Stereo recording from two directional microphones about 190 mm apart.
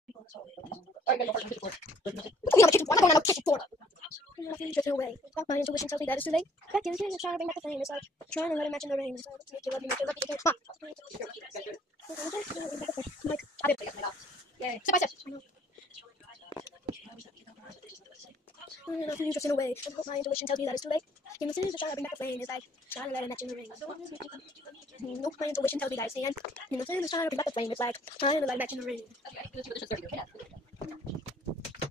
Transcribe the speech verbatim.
We have a kitchen floor. I'm not going on a kitchen floor. I'm feeling drifting away. My intuition tells me that it's too late. Back in the day, I'm trying to bring back the flame. It's like trying to let it match in the rain. It's like to make you love me, make you love me again. Come on. Mike, I didn't think of yeah, step by step. I'm feeling drifting away. My intuition tells me that it's too late. Give me scissors, trying to bring back the flame. It's like trying to let it match in the rain. Nope, my intuition tells me that it's the end. Give me scissors, trying to bring back the flame. It's like trying to let it match in the rain. Okay,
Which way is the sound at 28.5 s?
5° right (ahead or behind).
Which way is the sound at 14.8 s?
45° left (ahead or behind).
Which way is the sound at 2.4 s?
15° left (ahead or behind).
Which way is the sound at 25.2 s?
15° left (ahead or behind).